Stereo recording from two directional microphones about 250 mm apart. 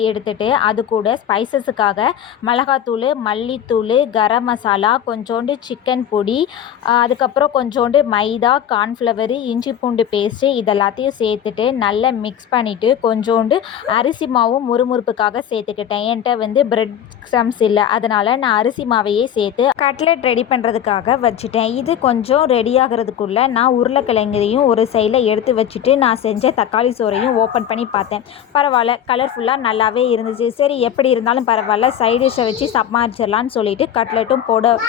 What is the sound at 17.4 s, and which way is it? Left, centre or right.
A woman's voice, centre.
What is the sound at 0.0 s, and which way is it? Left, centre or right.
A woman's voice, centre.